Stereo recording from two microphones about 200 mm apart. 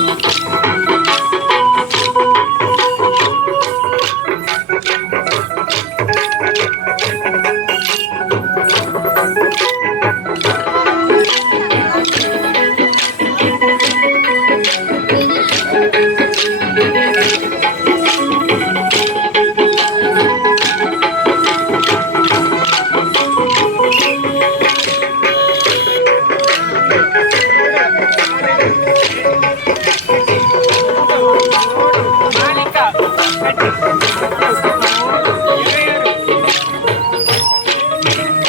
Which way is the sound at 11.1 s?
25° right (ahead or behind).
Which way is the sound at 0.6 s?
5° right (ahead or behind).